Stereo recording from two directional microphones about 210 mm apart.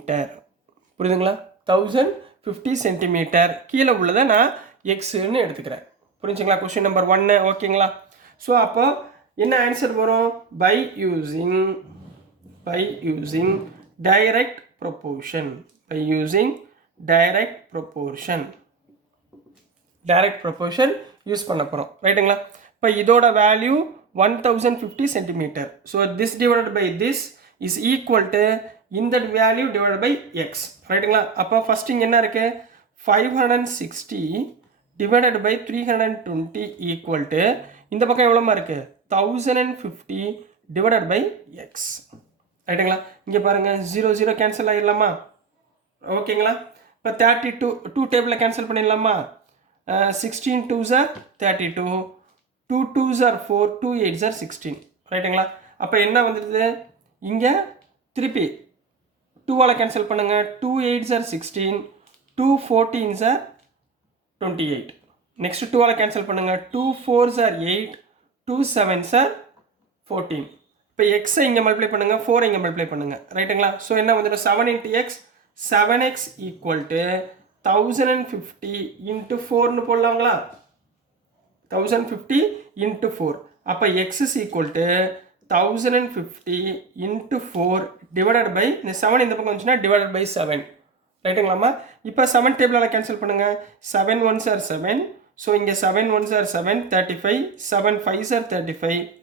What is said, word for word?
புரியுதுங்களா? Thousand fifty centimetre கீழே உள்ளதை நான் எக்ஸுன்னு எடுத்துக்கிறேன். புரிஞ்சுங்களா? கொஸ்டின் நம்பர் ஒன்று. ஓகேங்களா? ஸோ அப்போ என்ன ஆன்சர் வரும்? By using by using direct proportion by using direct proportion direct proportion use பண்ண போகிறோம். ரைட்டுங்களா? இப்போ இதோட value one thousand fifty centimetre. So this divided by this is equal to இந்த வேல்யூ டிவைடட் பை எக்ஸ். ரைட்டுங்களா? அப்போ first இங்கே என்ன இருக்குது? Five hundred sixty divided by three hundred twenty equal to இந்த பக்கம் எவ்வளோமா இருக்குது? Thousand and fifty divided by X. ரைட்டுங்களா? இங்கே பாருங்கள், ஜீரோ ஜீரோ கேன்சல் ஆகிடலாமா? ஓகேங்களா? இப்போ தேர்ட்டி டூ டூ டேபிளில் கேன்சல் பண்ணிடலாமா? Sixteen two jar thirty two, two two jar four, two eight jar sixteen. ரைட்டுங்களா? அப்போ என்ன வந்துடுது? இங்கே திருப்பி டூவால் கேன்சல் பண்ணுங்கள். Two eight jar sixteen, two fourteen jar twenty eight. Next டூவால் கேன்சல் பண்ணுங்கள். Two four jar eight, two seven jar fourteen. இப்போ எக்ஸை இங்கே மல்டிப்ளை பண்ணுங்கள், ஃபோரை இங்கே மல்டிப்ளை பண்ணுங்கள். ரைட்டுங்களா? ஸோ என்ன வந்துடும்? Seven into X, seven X equal to thousand and fifty into ஃபோர்னு போடலாங்களா? Thousand fifty into four. அப்போ X is equal to thousand and fifty into four divided by இந்த செவன் இந்த பக்கம் வந்துச்சுன்னா டிவைடட் பை செவன். ரைட்டுங்களாம்மா? இப்போ seven டேபிளால் cancel பண்ணுங்கள். Seven once R seven. So இங்கே seven once R seven, thirty five, seven five R thirty five,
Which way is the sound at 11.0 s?
45° right (ahead or behind).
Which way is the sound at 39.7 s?
35° right (ahead or behind).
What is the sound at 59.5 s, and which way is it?
Speech, 30° right (ahead or behind).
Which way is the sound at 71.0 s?
40° right (ahead or behind).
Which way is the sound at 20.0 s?
30° right (ahead or behind).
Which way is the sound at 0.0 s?
35° right (ahead or behind).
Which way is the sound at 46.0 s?
45° right (ahead or behind).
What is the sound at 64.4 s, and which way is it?
Speech, 30° right (ahead or behind).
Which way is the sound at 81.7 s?
40° right (ahead or behind).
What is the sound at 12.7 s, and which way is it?
Speech, 45° right (ahead or behind).